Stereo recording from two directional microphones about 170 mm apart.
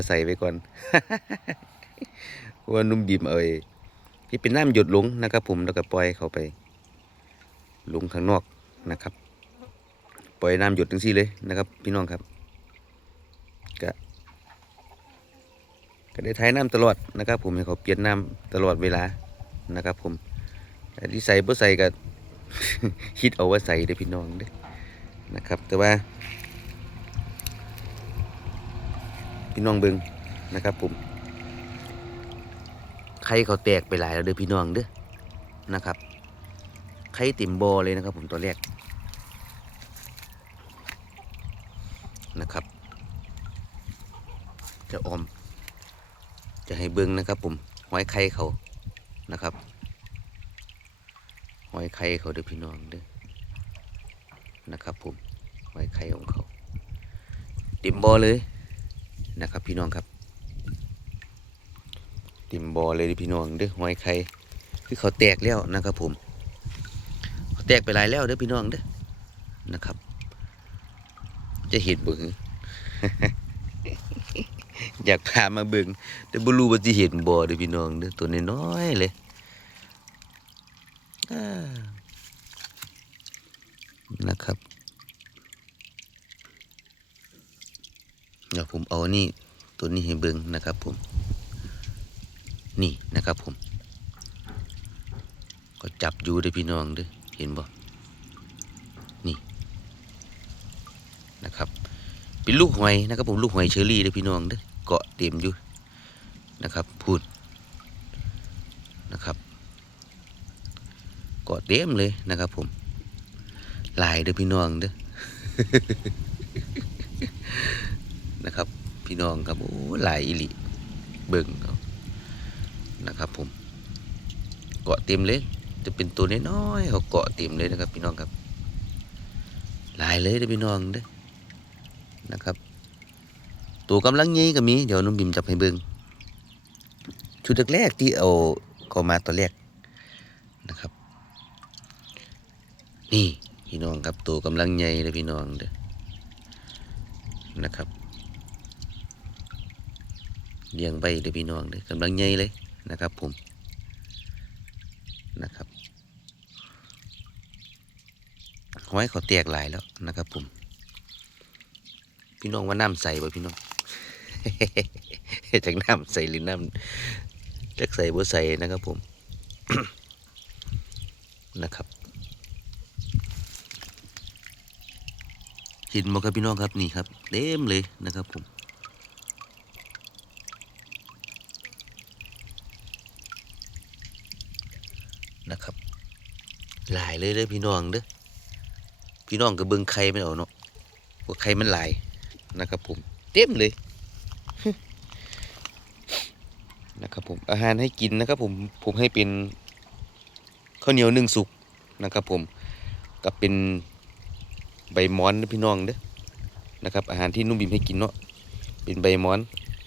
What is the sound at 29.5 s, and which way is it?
Speech, 15° left (ahead or behind).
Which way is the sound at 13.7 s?
5° left (ahead or behind).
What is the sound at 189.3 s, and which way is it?
Speech, 15° left (ahead or behind).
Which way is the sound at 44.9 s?
5° left (ahead or behind).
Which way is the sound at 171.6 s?
5° left (ahead or behind).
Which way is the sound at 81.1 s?
10° left (ahead or behind).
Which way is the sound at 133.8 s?
30° left (ahead or behind).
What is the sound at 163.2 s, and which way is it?
Speech, centre (ahead or behind).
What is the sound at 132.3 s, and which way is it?
Speech, 20° left (ahead or behind).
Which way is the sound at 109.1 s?
10° left (ahead or behind).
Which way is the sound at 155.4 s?
20° left (ahead or behind).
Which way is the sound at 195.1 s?
5° right (ahead or behind).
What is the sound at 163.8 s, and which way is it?
Speech, 10° left (ahead or behind).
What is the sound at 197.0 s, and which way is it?
Speech, 5° left (ahead or behind).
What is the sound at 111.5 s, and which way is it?
Speech, 10° left (ahead or behind).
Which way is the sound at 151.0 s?
5° left (ahead or behind).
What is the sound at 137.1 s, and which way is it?
Speech, 30° left (ahead or behind).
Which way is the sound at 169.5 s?
15° left (ahead or behind).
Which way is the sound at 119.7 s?
5° right (ahead or behind).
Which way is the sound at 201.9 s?
10° left (ahead or behind).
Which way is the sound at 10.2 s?
5° left (ahead or behind).